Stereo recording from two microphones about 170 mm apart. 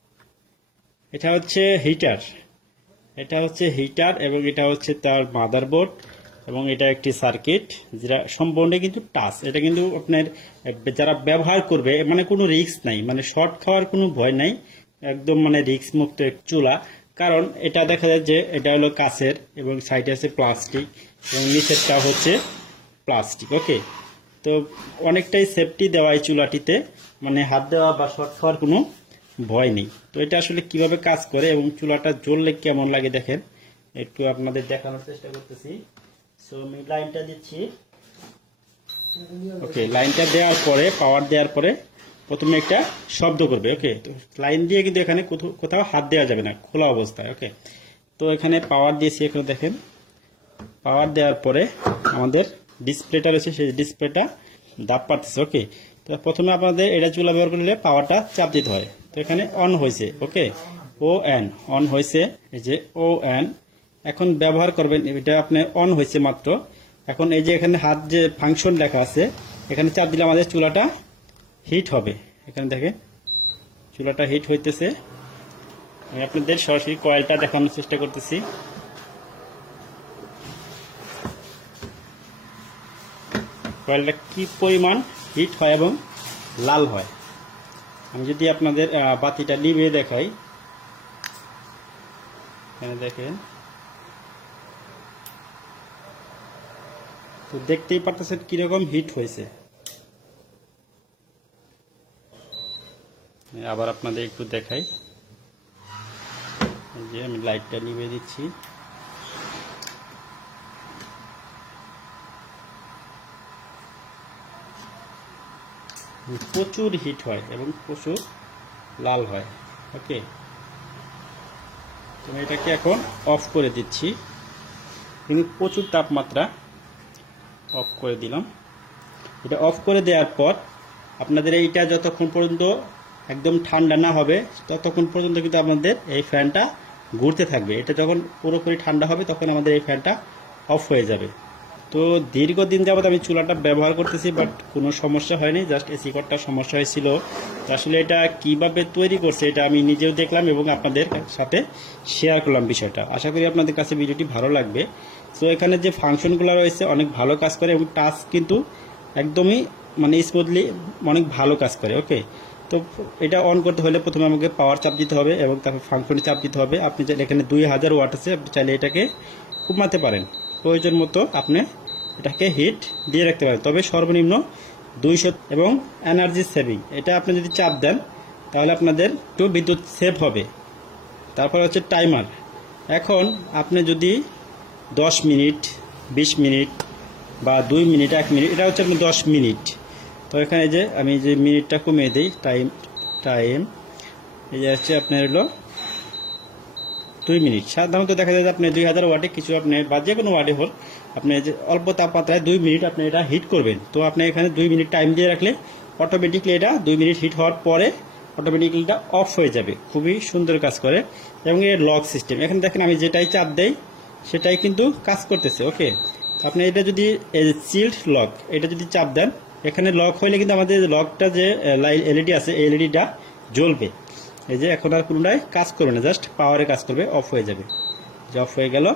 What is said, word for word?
এটা হচ্ছে হিটার, এটা হচ্ছে হিটার এবং এটা হচ্ছে তার মাদারবোর্ড এবং এটা একটি সার্কিট যেটা সম্পূর্ণ কিন্তু টাচ। এটা কিন্তু আপনার যারা ব্যবহার করবে মানে কোনো রিস্ক নাই, মানে শর্ট খাওয়ার কোনো ভয় নাই, একদম মানে রিস্ক মুক্ত এক চুলা। কারণ এটা দেখা যায় যে এটা হলো কাচের এবং সাইডে আছে প্লাস্টিক এবং নিচেরটা হচ্ছে প্লাস্টিক। ওকে, তো অনেকটাই সেফটি দেওয়া এই চুলাটিতে, মানে হাত দেওয়া বা শর্ট খাওয়ার কোনো ভয় নেই। তো এটা আসলে কিভাবে কাজ করে এবং চুলাটা জ্বললে কেমন লাগে দেখেন, একটু আপনাদের দেখানোর চেষ্টা করতেছি। সো আমি লাইনটা দিচ্ছি। ওকে, লাইনটা দেওয়ার পরে পাওয়ার দেওয়ার পরে প্রথমে একটা শব্দ করবে। ওকে, তো লাইন দিয়ে কিন্তু এখানে কোথাও হাত দেওয়া যাবে না খোলা অবস্থায়। ওকে, তো এখানে পাওয়ার দিয়েছি, এখানে দেখেন পাওয়ার দেওয়ার পরে আমাদের ডিসপ্লেটা রয়েছে, সেই ডিসপ্লেটা দাব পারতেছে। ওকে, তো প্রথমে আপনাদের এটা চুলা ব্যবহার করলে পাওয়ারটা চাপ দিতে হয়। তো এখানে অন হয়েছে, ওকে ও এন অন হয়েছে, এই যে ও এন। এখন ব্যবহার করবেন, এটা আপনার অন হয়েছে মাত্র। এখন এই যে এখানে হাত যে ফাংশন লেখা আছে, এখানে চাপ দিলে আমাদের চুলাটা হিট হবে। এখানে দেখেন চুলাটা হিট হইতেছে। আমি আপনাদের সরাসরি কয়েলটা দেখানোর চেষ্টা করতেছি। কয়েলটা কি পরিমাণ হিট হয় এবং লাল হয়। আমি যদি আপনাদের বাতিটা নিভিয়ে দেখাই, এখানে দেখেন তো দেখতেই পারতেছেন কিরকম হিট হয়েছে। আবার আপনাদের একটু দেখাই, এই যে আমি লাইটটা নিভিয়ে দিচ্ছি। প্রচুর হিট হয় এবং প্রচুর লাল হয়। ওকে, আমি এটাকে এখন অফ করে দিচ্ছি, কিন্তু প্রচুর তাপমাত্রা। অফ করে দিলাম। এটা অফ করে দেওয়ার পর আপনাদের এইটা যতক্ষণ পর্যন্ত একদম ঠান্ডা না হবে ততক্ষণ পর্যন্ত কিন্তু আপনাদের এই ফ্যানটা ঘুরতে থাকবে। এটা যখন পুরোপুরি ঠান্ডা হবে তখন আমাদের এই ফ্যানটা অফ হয়ে যাবে। তো দীর্ঘদিন যাবত আমি চুলাটা ব্যবহার করতেছি, বাট কোনো সমস্যা হয়নি। জাস্ট এসি কর্ডটা সমস্যা হয়েছিল। আসলে এটা কিভাবে তৈরি করছে এটা আমি নিজেও দেখলাম এবং আপনাদের সাথে শেয়ার করলাম বিষয়টা। আশা করি আপনাদের কাছে ভিডিওটি ভালো লাগবে। তো এখানে যে ফাংশনগুলো রয়েছে অনেক ভালো কাজ করে এবং টাচ কিন্তু একদমই মানে স্মুথলি অনেক ভালো কাজ করে। ওকে, তো এটা অন করতে হলে প্রথমে আমাকে পাওয়ার চাপ দিতে হবে এবং তারপর ফাংশনে চাপ দিতে হবে। আপনি চাইলে এখানে দুই হাজার ওয়াট আছে, আপনি চাইলে এটাকে কমাতে পারেন, প্রয়োজন মতো আপনি এটাকে হিট দিয়ে রাখতে পারেন, তবে সর্বনিম্ন দুইশো। এবং এনার্জি সেভিং, এটা আপনি যদি চাপ দেন তাহলে আপনাদের একটু বিদ্যুৎ সেভ হবে। তারপর হচ্ছে টাইমার। এখন আপনি যদি দশ মিনিট বিশ মিনিট বা দুই মিনিট এক মিনিট, এটা হচ্ছে আপনি দশ মিনিট। তো এখানে যে আমি যে মিনিটটা কমিয়ে দিই, টাইম টাইম এই যে হচ্ছে আপনার হলো দুই মিনিট। সাধারণত দেখা যায় যে আপনি দুই হাজার ওয়াটে কিছু আপনি বা যে কোনো ওয়াটে হোক আপনি যে অল্প তাপমাত্রায় দুই মিনিট আপনি এটা হিট করবেন। তো আপনি এখানে দুই মিনিট টাইম দিয়ে রাখলে অটোমেটিকলি এটা দুই মিনিট হিট হওয়ার পরে অটোমেটিকলি এটা অফ হয়ে যাবে। খুবই সুন্দর কাজ করে এবং এর লক সিস্টেম। এখানে দেখেন আমি যেটাই চাপ দেই সেটাই কিন্তু কাজ করতেছে। ওকে, আপনি এটা যদি সিল্ড লক এটা যদি চাপ দেন, এখানে লক হইলে কিন্তু আমাদের লকটা যে লাইট এলইডি আছে এই এলইডিটা জ্বলবে। এই যে এখন আর কোনোটাই কাজ করবে না, জাস্ট পাওয়ারে কাজ করবে, অফ হয়ে যাবে। যে অফ হয়ে গেল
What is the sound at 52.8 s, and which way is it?
A man's voice, 45° left (ahead or behind).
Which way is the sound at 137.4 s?
55° left (ahead or behind).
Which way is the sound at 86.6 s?
25° left (ahead or behind).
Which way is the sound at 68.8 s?
40° left (ahead or behind).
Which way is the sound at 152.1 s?
35° left (ahead or behind).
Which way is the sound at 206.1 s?
45° left (ahead or behind).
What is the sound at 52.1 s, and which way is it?
A man's voice, 35° left (ahead or behind).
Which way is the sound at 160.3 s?
45° left (ahead or behind).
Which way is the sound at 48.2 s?
40° left (ahead or behind).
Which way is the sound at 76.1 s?
50° left (ahead or behind).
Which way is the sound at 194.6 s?
55° left (ahead or behind).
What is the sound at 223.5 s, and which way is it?
Speech, 50° left (ahead or behind).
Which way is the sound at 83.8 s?
40° left (ahead or behind).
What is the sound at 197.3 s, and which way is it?
Speech, 55° left (ahead or behind).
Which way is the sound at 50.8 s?
50° left (ahead or behind).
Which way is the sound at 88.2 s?
35° left (ahead or behind).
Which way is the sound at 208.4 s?
35° left (ahead or behind).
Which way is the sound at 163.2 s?
45° left (ahead or behind).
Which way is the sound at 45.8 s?
55° left (ahead or behind).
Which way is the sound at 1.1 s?
50° left (ahead or behind).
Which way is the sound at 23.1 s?
50° left (ahead or behind).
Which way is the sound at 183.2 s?
50° left (ahead or behind).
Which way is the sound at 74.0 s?
45° left (ahead or behind).